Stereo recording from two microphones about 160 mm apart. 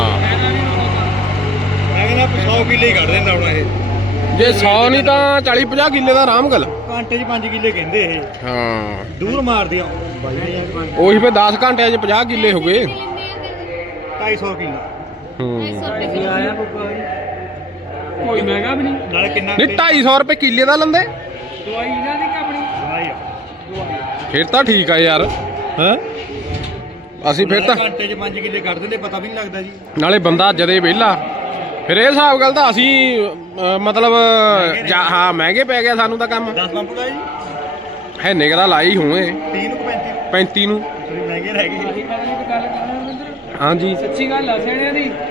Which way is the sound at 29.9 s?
10° right (ahead or behind).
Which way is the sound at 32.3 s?
25° right (ahead or behind).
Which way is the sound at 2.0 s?
90° right.